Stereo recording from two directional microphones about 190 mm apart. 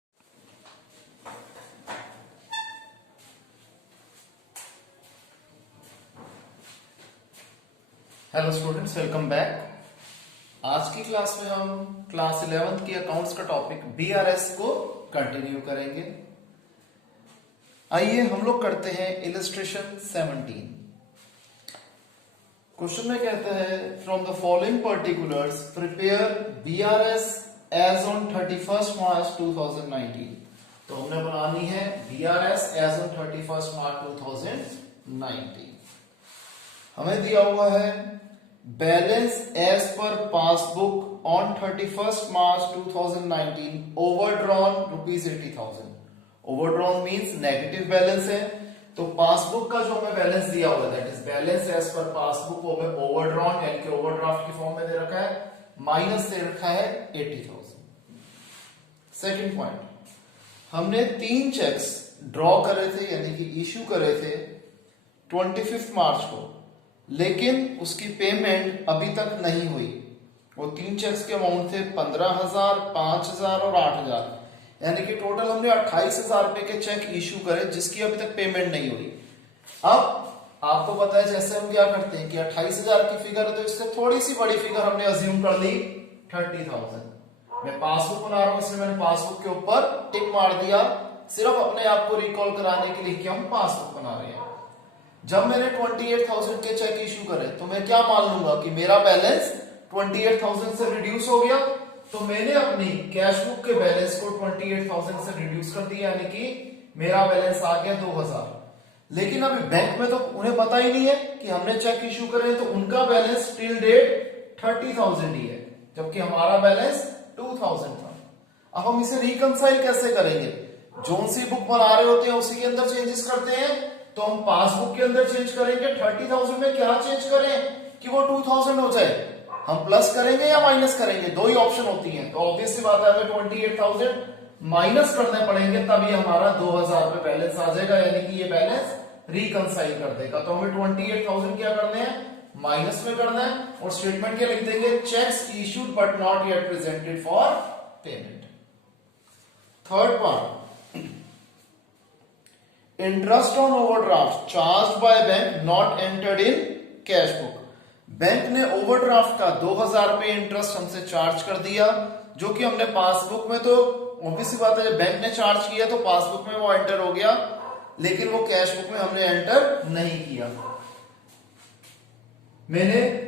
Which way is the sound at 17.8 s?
Centre (ahead or behind).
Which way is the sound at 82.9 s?
25° right (ahead or behind).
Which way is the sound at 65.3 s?
Centre (ahead or behind).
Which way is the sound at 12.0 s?
10° right (ahead or behind).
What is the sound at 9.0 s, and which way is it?
A man's voice, 5° left (ahead or behind).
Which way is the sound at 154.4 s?
Centre (ahead or behind).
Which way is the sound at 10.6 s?
30° right (ahead or behind).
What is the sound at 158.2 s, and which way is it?
A man's voice, 15° right (ahead or behind).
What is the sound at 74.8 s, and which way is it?
A man's voice, 20° right (ahead or behind).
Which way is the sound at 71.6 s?
Centre (ahead or behind).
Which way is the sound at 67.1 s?
5° left (ahead or behind).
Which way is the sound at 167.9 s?
15° right (ahead or behind).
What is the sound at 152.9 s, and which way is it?
Speech, 15° right (ahead or behind).